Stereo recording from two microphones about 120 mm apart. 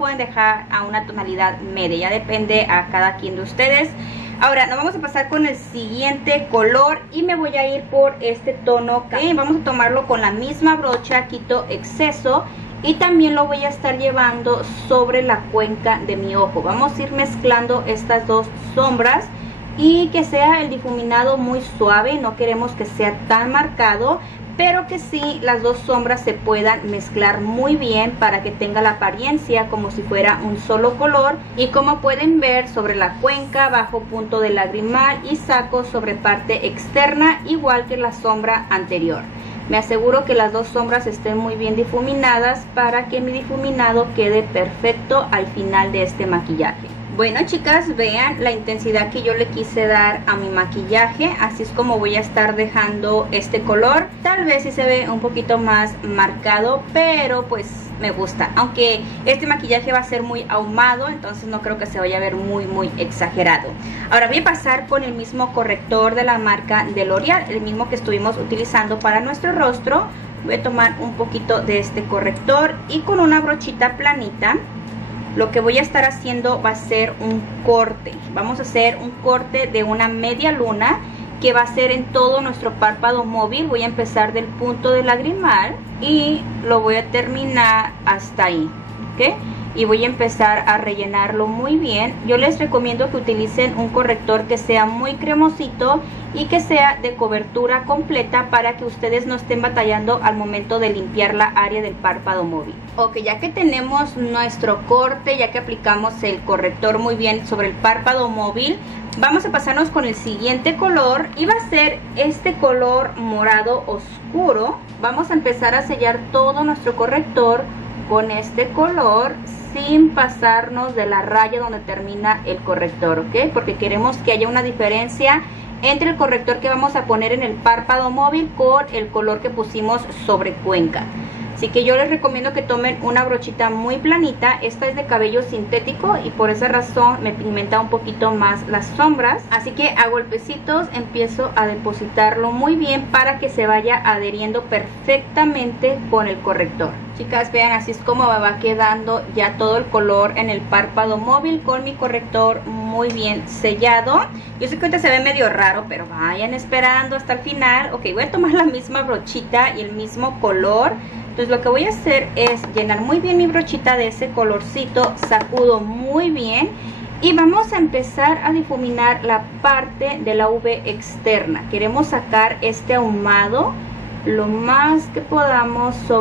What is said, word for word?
pueden dejar a una tonalidad media, ya depende a cada quien de ustedes. Ahora nos vamos a pasar con el siguiente color y me voy a ir por este tono. Okay, vamos a tomarlo con la misma brocha, quito exceso y también lo voy a estar llevando sobre la cuenca de mi ojo. Vamos a ir mezclando estas dos sombras y que sea el difuminado muy suave, no queremos que sea tan marcado, pero que sí las dos sombras se puedan mezclar muy bien para que tenga la apariencia como si fuera un solo color. Y como pueden ver, sobre la cuenca, bajo punto de lagrimal y saco sobre parte externa, igual que la sombra anterior. Me aseguro que las dos sombras estén muy bien difuminadas para que mi difuminado quede perfecto al final de este maquillaje. Bueno, chicas, vean la intensidad que yo le quise dar a mi maquillaje. Así es como voy a estar dejando este color. Tal vez sí se ve un poquito más marcado, pero pues me gusta. Aunque este maquillaje va a ser muy ahumado, entonces no creo que se vaya a ver muy muy exagerado. Ahora voy a pasar con el mismo corrector de la marca de L'Oreal, el mismo que estuvimos utilizando para nuestro rostro. Voy a tomar un poquito de este corrector y con una brochita planita lo que voy a estar haciendo va a ser un corte. Vamos a hacer un corte de una media luna que va a ser en todo nuestro párpado móvil. Voy a empezar del punto de lagrimal y lo voy a terminar hasta ahí, ¿ok? Y voy a empezar a rellenarlo muy bien. Yo les recomiendo que utilicen un corrector que sea muy cremosito y que sea de cobertura completa para que ustedes no estén batallando al momento de limpiar la área del párpado móvil. Ok, ya que tenemos nuestro corte, ya que aplicamos el corrector muy bien sobre el párpado móvil, vamos a pasarnos con el siguiente color y va a ser este color morado oscuro. Vamos a empezar a sellar todo nuestro corrector con este color sin pasarnos de la raya donde termina el corrector, ¿ok? Porque queremos que haya una diferencia entre el corrector que vamos a poner en el párpado móvil con el color que pusimos sobre cuenca. Así que yo les recomiendo que tomen una brochita muy planita. Esta es de cabello sintético y por esa razón me pigmenta un poquito más las sombras. Así que a golpecitos empiezo a depositarlo muy bien para que se vaya adheriendo perfectamente con el corrector. Chicas, vean, así es como va quedando ya todo el color en el párpado móvil con mi corrector muy bien sellado. Yo sé que ahorita se ve medio raro, pero vayan esperando hasta el final. Ok, voy a tomar la misma brochita y el mismo color. Entonces lo que voy a hacer es llenar muy bien mi brochita de ese colorcito, sacudo muy bien y vamos a empezar a difuminar la parte de la V externa. Queremos sacar este ahumado lo más que podamos sobre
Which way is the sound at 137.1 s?
30° right (ahead or behind).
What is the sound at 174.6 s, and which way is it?
A woman's voice, 45° right (ahead or behind).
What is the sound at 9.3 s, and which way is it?
A woman's voice, 45° right (ahead or behind).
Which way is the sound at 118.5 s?
40° right (ahead or behind).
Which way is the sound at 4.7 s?
45° right (ahead or behind).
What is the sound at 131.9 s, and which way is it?
A woman's voice, 40° right (ahead or behind).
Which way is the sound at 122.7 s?
50° right (ahead or behind).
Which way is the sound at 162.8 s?
40° right (ahead or behind).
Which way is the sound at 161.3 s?
20° right (ahead or behind).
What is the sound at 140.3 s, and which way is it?
A woman's voice, 25° right (ahead or behind).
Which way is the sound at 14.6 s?
20° right (ahead or behind).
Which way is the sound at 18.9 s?
40° right (ahead or behind).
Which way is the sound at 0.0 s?
45° right (ahead or behind).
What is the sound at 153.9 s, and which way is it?
A woman's voice, 45° right (ahead or behind).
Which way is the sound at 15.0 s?
40° right (ahead or behind).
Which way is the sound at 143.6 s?
30° right (ahead or behind).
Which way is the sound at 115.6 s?
45° right (ahead or behind).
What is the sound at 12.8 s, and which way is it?
A woman's voice, 40° right (ahead or behind).